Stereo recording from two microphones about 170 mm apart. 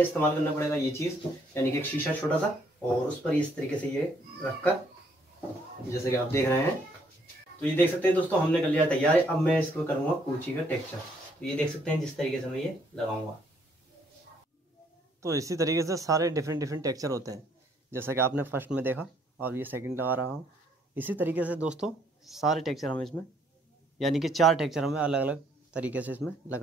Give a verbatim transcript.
इस्तेमाल करना पड़ेगा ये चीज, यानी कि एक शीशा छोटा सा, और उस पर इस तरीके से ये रखकर जैसे कि आप देख रहे हैं। तो ये देख सकते हैं दोस्तों हमने कर लिया तैयार है। अब मैं इसको करूंगा कुर्सी का टेक्सचर। तो ये देख सकते हैं जिस तरीके से मैं ये लगाऊंगा। तो इसी तरीके से सारे डिफरेंट डिफरेंट टेक्सचर होते हैं, जैसा कि आपने फर्स्ट में देखा और ये सेकंड लगा रहा हूँ। इसी तरीके से दोस्तों सारे टेक्सचर हम इसमें, यानी कि चार टेक्सचर हमें अलग अलग तरीके से इसमें लगा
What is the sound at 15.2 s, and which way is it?
Speech, 20° right (ahead or behind).